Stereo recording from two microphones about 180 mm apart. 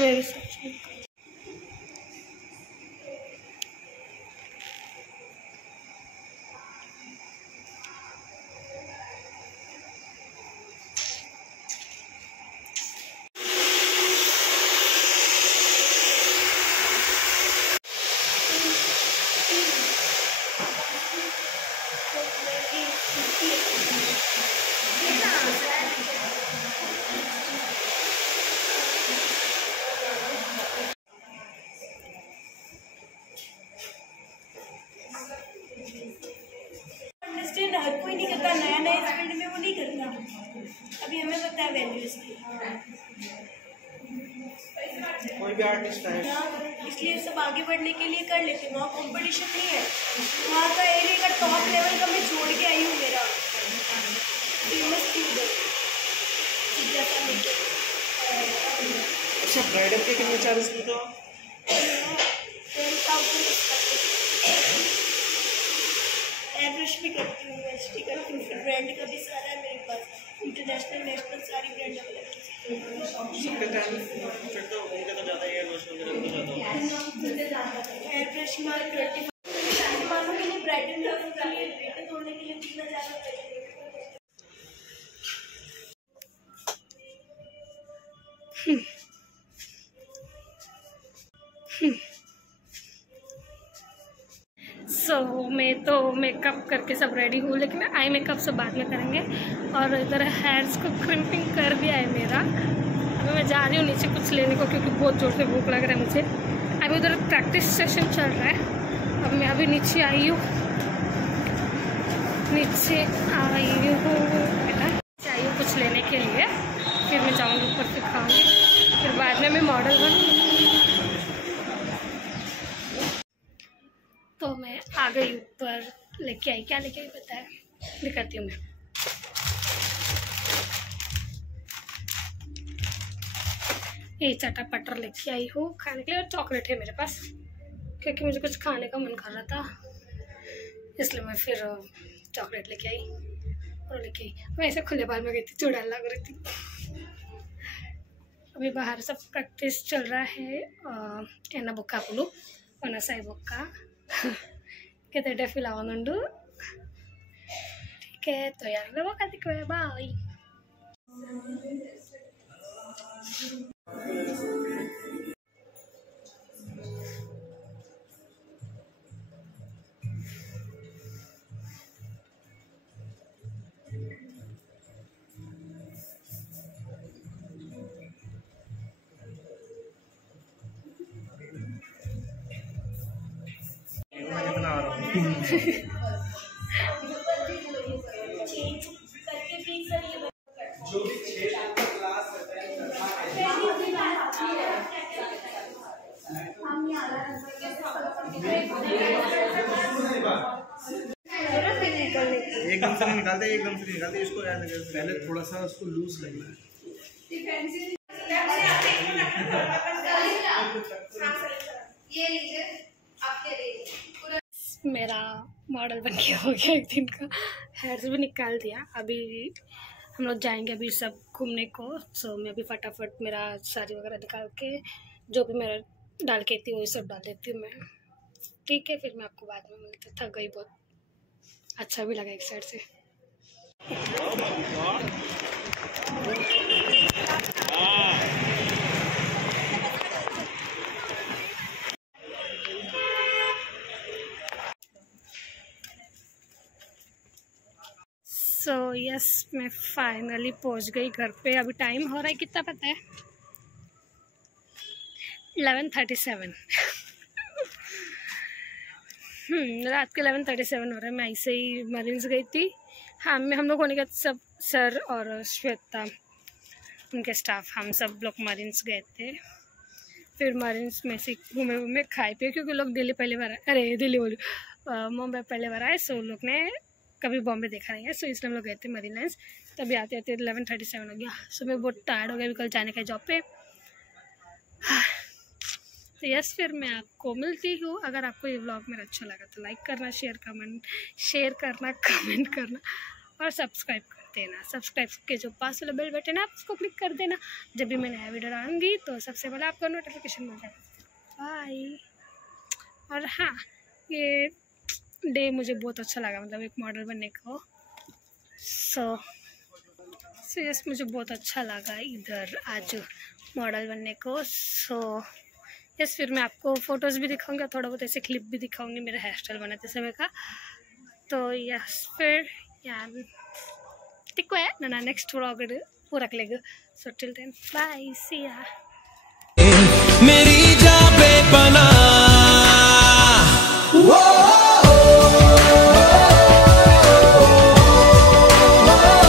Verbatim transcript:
हर कोई नहीं करता, नया नया इस फील्ड में वो नहीं करता। अभी हमें पता है वैल्यू इसकी, कोई भी आर्टिस्ट है इसलिए सब आगे बढ़ने के लिए कर लेते हैं। वहाँ कंपटीशन नहीं है, वहाँ का एरिया का टॉप लेवल का मैं छोड़ के आई हूँ। मेरा फेमस थी उधर जिज्ञासा लेके। अच्छा, ब्राइडल के कितने चार्जेस लेते हो? टेन थाउजेंड एवरेज भी करती हूँ, एच डी करती हूँ, फिर ब्रांड का भी सारा है मेरे पास, इंटरनेशनल नेशनल सारी ब्रांड अवेलेबल है। फिर तो उनका तो ज़्यादा हेयर वॉश वगैरह तो ज़्यादा हेयर ब्रश मार ट्वेंटी मानो के लिए ब्राइडल मेकअप के लिए रेट तोड़ने के लिए तीन हज़ार रुपये। सो so, मैं तो मेकअप करके सब रेडी हूँ, लेकिन आई मेकअप सब बाद में करेंगे। और इधर हेयर्स को क्रिम्पिंग कर दिया है मेरा। अभी मैं जा रही हूँ नीचे कुछ लेने को, क्योंकि बहुत ज़ोर से भूख लग रहा है मुझे। अभी उधर प्रैक्टिस सेशन चल रहा है। अब मैं अभी नीचे आई हूँ, नीचे आई हूँ बेटा चाहिए कुछ लेने के लिए, फिर मैं जाऊँगी ऊपर से खाऊँगी, फिर बाद में मैं मॉडल बनूँगी। तो मैं आ गई ऊपर, लेके आई, क्या लेके आई पता है, दिखाती हूँ मैं। ये चटा पटर लेके आई हूँ खाने के लिए, और चॉकलेट है मेरे पास, क्योंकि मुझे कुछ खाने का मन कर रहा था, इसलिए मैं फिर चॉकलेट लेके आई और लेके आई। मैं ऐसे खुले बाल में गई थी, चुड़ैल लग रही थी। अभी बाहर सब प्रैक्टिस चल रहा है। एना बुक्का पुलू वनसाई बुक्का कहते डेफिल आवनुंडु। ठीक है, तो यार मैं वो कहती हूँ बाय। जो भी छह क्लास एकदम से निकालते एकदम से निकालते इसको पहले थोड़ा सा उसको लूज करना है। ये लीजिए आपके लिए मेरा मॉडल बन के हो गया। एक दिन का हेयर से भी निकाल दिया। अभी हम लोग जाएंगे अभी सब घूमने को। सो मैं अभी फटाफट मेरा साड़ी वगैरह निकाल के जो भी मेरा डाल के थी वही सब डाल देती हूँ मैं। ठीक है, फिर मैं आपको बाद में मिलती। थक गई बहुत, अच्छा भी लगा एक साइड से। सो so, यस yes, मैं फाइनली पहुंच गई घर पे। अभी टाइम हो रहा है कितना पता है? इलेवन थर्टी सेवन रात के इलेवन थर्टी सेवन हो रहा है। मैं ऐसे ही मरीन्स गई थी। हाँ, मैं हम लोग होने के सब सर और श्वेता उनके स्टाफ हम सब लोग मरीन्स गए थे। फिर मरीन्स में से घूमे घूमे खाए पिए, क्योंकि लोग दिल्ली पहले बार अरे दिल्ली बोली मुंबई पहले बार आए। सो लोग ने कभी बॉम्बे देखा नहीं है, सो इसलिए हम लोग गए थे मरीन लाइन्स। तभी आते आते इलेवन थर्टी सेवन हो गया। सो मैं बहुत टायर्ड हो गया कल जाने का जॉब पे। तो यस, फिर मैं आपको मिलती हूँ। अगर आपको ये व्लॉग मेरा अच्छा लगा तो लाइक करना, शेयर कमेंट शेयर करना कमेंट करना और सब्सक्राइब कर देना। सब्सक्राइब के जो पास वाला बेल बटन है आप उसको क्लिक कर देना। जब भी मैं नया वीडियो डालूंगी तो सबसे पहले आपको नोटिफिकेशन मिल जाएगा। बाय। और हाँ, ये डे मुझे बहुत अच्छा लगा, मतलब एक मॉडल बनने को। सो सो यस, मुझे बहुत अच्छा लगा इधर आज मॉडल बनने को। सो यस, फिर मैं आपको फ़ोटोज़ भी दिखाऊंगी, थोड़ा बहुत ऐसे क्लिप भी दिखाऊंगी मेरा हेयर स्टाइल बनाते समय का। तो यस, फिर यार ठीक है ना, नेक्स्ट व्लॉग पूरा लेगा। सो टिल देन बाय, सी या। मेरी जा बेपना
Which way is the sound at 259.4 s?
5° right (ahead or behind).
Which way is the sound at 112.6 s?
10° right (ahead or behind).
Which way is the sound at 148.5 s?
5° right (ahead or behind).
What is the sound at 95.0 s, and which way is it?
A woman's voice, 10° right (ahead or behind).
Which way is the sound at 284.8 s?
10° right (ahead or behind).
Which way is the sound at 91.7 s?
25° right (ahead or behind).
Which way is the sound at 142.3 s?
10° right (ahead or behind).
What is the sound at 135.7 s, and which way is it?
Speech, 5° right (ahead or behind).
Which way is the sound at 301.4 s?
5° right (ahead or behind).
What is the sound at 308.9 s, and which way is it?
Speech, 5° right (ahead or behind).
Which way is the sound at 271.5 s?
10° right (ahead or behind).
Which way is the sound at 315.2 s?
5° right (ahead or behind).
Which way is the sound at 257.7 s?
15° right (ahead or behind).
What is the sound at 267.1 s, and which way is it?
Speech, 10° right (ahead or behind).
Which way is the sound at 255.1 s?
Centre (ahead or behind).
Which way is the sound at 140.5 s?
10° right (ahead or behind).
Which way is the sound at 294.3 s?
10° right (ahead or behind).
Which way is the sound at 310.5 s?
5° right (ahead or behind).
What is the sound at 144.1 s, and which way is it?
A woman's voice, 5° right (ahead or behind).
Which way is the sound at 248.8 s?
10° right (ahead or behind).